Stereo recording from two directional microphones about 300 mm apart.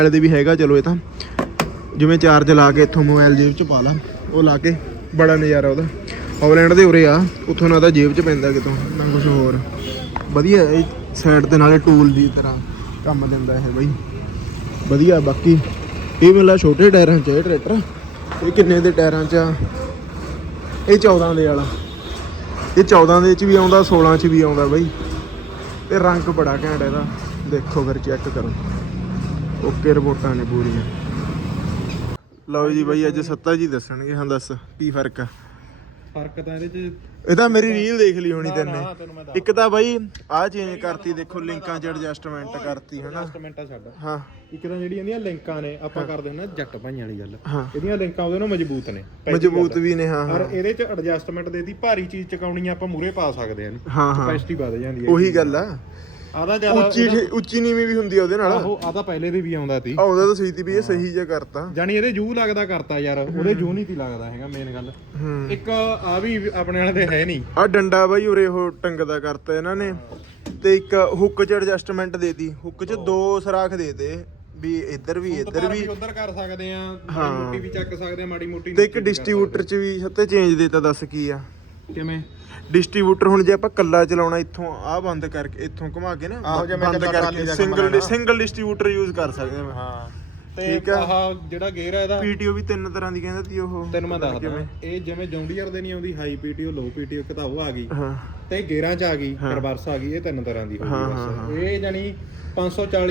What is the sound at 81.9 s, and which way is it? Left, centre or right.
Speech, left.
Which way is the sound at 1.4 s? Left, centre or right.
Centre.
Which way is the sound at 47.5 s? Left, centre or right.
Centre.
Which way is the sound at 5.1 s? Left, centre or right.
Right.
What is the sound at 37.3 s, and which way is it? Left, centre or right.
Speech, centre.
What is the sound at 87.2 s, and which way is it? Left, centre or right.
Speech, centre.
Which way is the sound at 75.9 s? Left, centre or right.
Left.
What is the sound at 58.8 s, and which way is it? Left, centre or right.
Speech, left.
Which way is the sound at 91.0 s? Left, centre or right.
Left.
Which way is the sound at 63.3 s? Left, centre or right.
Centre.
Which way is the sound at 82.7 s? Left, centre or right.
Centre.